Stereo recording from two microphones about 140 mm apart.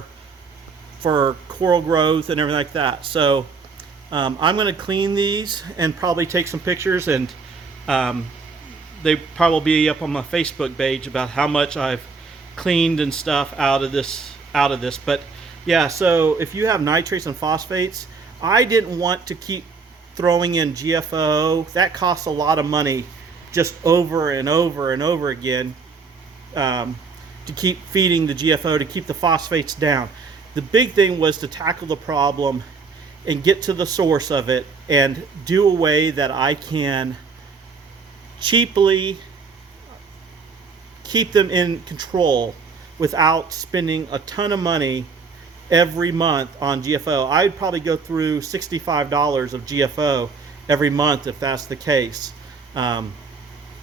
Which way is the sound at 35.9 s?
30° right (ahead or behind).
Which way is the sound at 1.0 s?
35° right (ahead or behind).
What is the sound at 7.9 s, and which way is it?
A man's voice, 5° left (ahead or behind).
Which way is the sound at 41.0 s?
30° right (ahead or behind).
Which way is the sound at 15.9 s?
15° right (ahead or behind).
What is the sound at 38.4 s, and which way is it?
Speech, 35° right (ahead or behind).